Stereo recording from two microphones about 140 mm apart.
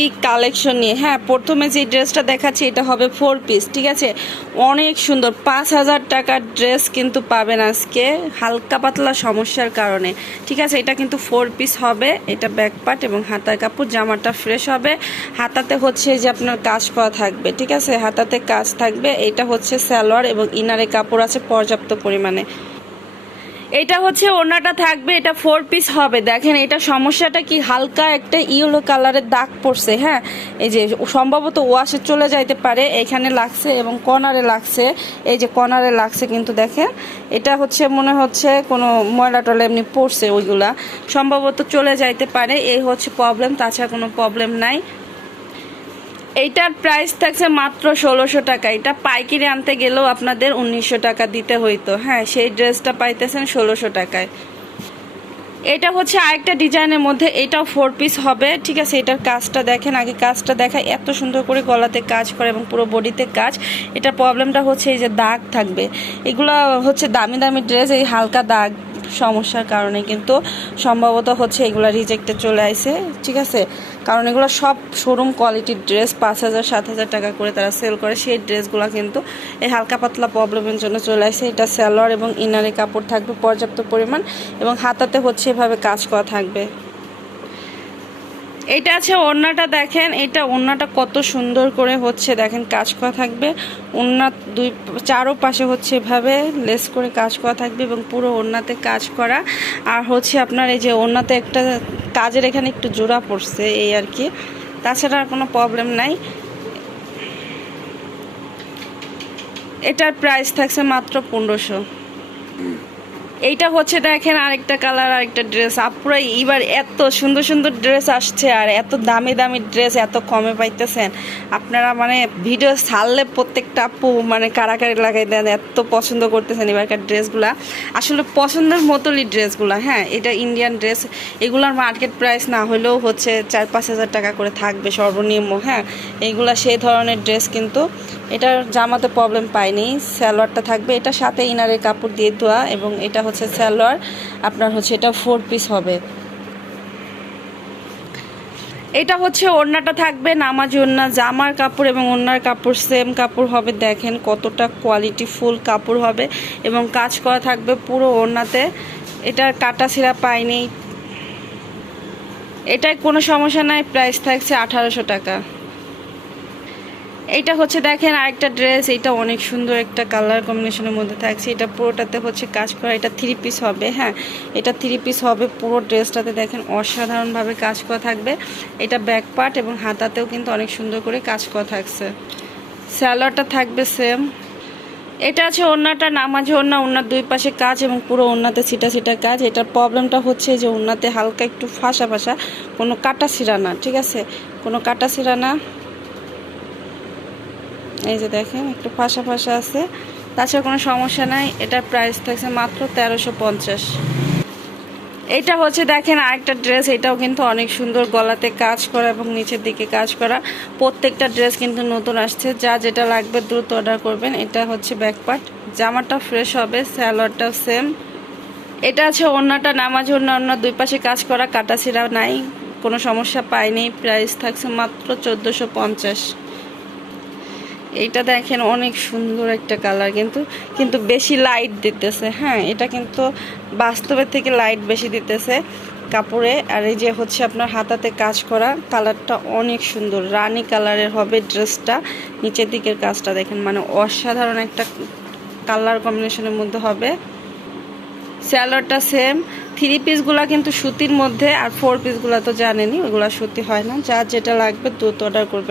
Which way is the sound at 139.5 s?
10° left (ahead or behind).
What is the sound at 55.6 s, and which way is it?
A woman's voice, 10° left (ahead or behind).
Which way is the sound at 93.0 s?
10° left (ahead or behind).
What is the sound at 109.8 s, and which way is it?
Speech, 10° left (ahead or behind).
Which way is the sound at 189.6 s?
30° left (ahead or behind).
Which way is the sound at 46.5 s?
10° left (ahead or behind).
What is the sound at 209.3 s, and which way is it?
Speech, 10° left (ahead or behind).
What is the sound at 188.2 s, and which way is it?
Speech, 45° left (ahead or behind).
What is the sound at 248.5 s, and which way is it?
Speech, 5° left (ahead or behind).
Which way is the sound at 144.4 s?
25° left (ahead or behind).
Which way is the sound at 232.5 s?
5° left (ahead or behind).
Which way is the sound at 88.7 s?
10° left (ahead or behind).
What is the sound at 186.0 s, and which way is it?
Speech, 5° left (ahead or behind).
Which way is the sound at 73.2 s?
25° left (ahead or behind).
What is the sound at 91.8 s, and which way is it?
A woman's voice, 15° left (ahead or behind).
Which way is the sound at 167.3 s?
5° left (ahead or behind).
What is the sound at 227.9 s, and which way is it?
Speech, 10° left (ahead or behind).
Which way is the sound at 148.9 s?
10° left (ahead or behind).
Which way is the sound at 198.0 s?
15° left (ahead or behind).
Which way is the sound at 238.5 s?
20° left (ahead or behind).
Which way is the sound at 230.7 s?
15° left (ahead or behind).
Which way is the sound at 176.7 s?
Centre (ahead or behind).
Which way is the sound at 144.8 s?
40° left (ahead or behind).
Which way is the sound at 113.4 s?
15° left (ahead or behind).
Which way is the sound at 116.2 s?
10° left (ahead or behind).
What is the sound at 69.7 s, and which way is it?
A woman's voice, 10° left (ahead or behind).